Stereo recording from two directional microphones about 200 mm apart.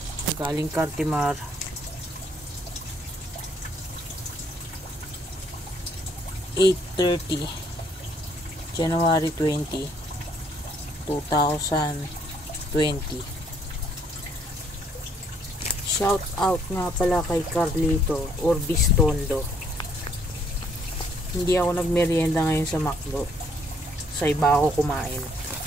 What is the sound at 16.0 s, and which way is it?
Speech, 10° left (ahead or behind).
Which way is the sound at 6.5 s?
20° left (ahead or behind).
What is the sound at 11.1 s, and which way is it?
Speech, 20° left (ahead or behind).